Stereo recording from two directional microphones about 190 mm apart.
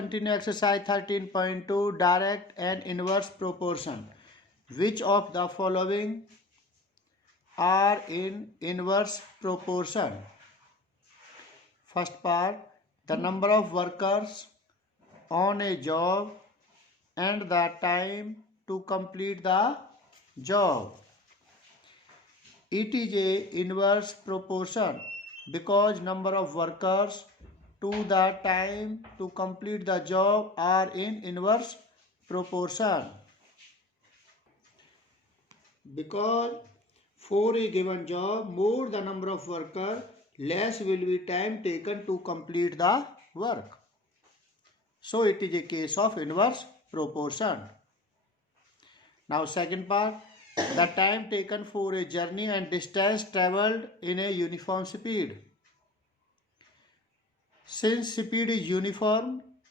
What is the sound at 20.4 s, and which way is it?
Speech, 20° left (ahead or behind).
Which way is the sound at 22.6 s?
25° left (ahead or behind).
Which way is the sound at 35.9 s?
35° left (ahead or behind).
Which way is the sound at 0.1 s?
25° left (ahead or behind).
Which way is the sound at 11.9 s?
20° left (ahead or behind).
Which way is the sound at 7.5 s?
20° left (ahead or behind).